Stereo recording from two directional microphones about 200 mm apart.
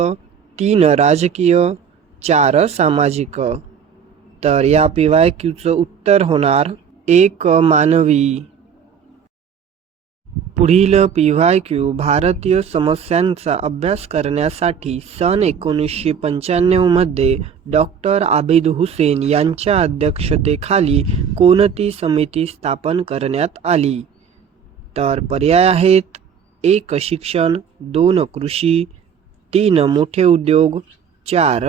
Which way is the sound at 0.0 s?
35° right (ahead or behind).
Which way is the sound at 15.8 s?
30° right (ahead or behind).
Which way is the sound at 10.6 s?
35° right (ahead or behind).